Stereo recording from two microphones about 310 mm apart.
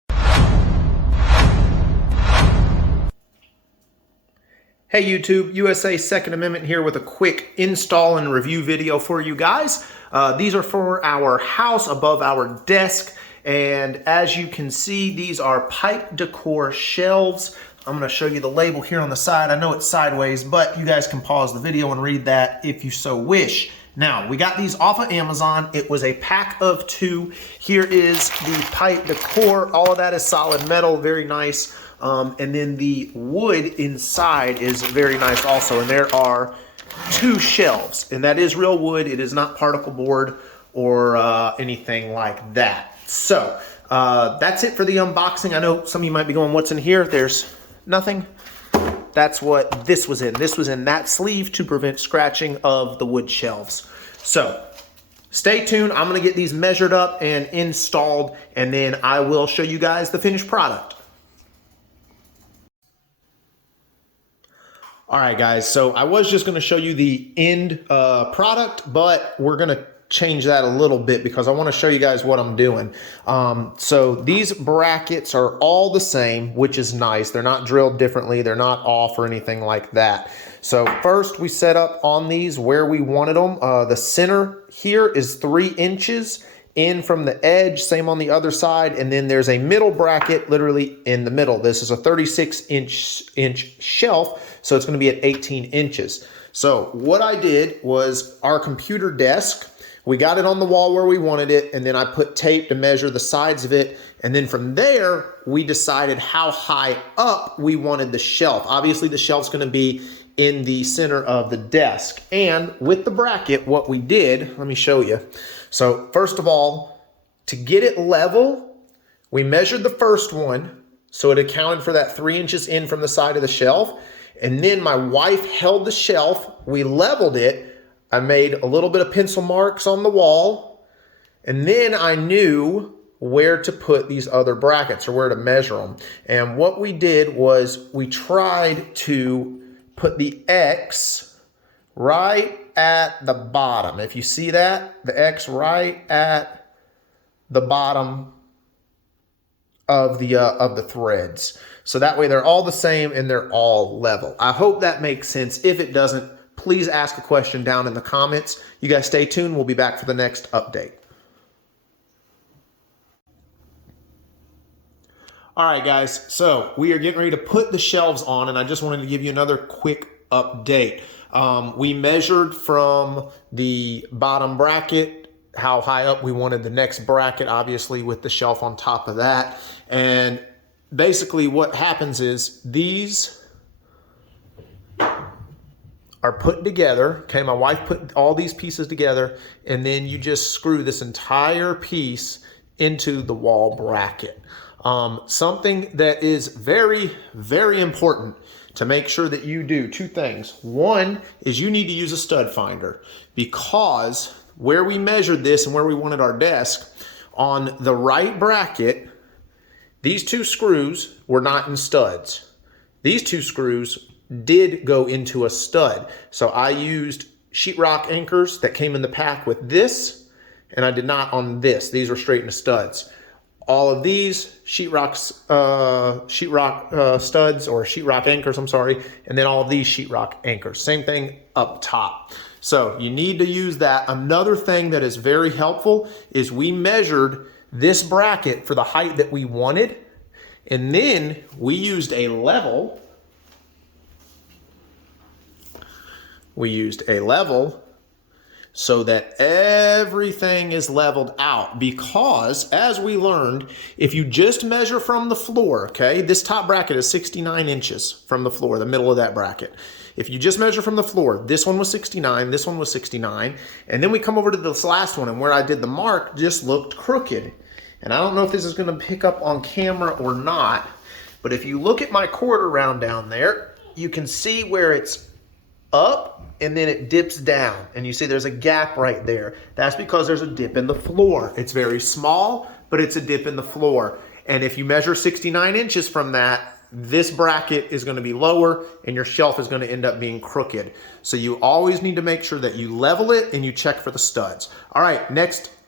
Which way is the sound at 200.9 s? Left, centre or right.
Centre.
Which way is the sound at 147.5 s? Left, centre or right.
Centre.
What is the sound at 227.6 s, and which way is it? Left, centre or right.
Speech, centre.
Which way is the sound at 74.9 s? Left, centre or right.
Centre.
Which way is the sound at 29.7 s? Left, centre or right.
Centre.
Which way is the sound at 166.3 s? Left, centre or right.
Left.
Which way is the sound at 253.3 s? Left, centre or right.
Left.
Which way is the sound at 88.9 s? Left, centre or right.
Centre.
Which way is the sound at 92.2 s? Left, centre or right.
Centre.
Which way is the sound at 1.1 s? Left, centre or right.
Centre.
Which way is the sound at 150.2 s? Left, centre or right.
Centre.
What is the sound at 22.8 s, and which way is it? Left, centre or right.
Speech, centre.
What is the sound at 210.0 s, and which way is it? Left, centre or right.
A man's voice, centre.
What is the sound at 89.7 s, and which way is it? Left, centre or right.
Speech, left.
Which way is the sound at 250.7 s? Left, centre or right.
Left.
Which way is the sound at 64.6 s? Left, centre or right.
Centre.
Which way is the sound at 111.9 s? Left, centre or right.
Right.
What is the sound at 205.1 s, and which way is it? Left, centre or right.
A man's voice, centre.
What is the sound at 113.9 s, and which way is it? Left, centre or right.
Speech, centre.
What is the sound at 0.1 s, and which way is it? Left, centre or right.
Whoosh, centre.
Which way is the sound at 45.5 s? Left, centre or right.
Centre.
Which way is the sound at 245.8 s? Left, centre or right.
Centre.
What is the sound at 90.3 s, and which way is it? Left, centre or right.
Speech, centre.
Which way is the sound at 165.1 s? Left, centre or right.
Centre.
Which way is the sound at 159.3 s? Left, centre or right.
Centre.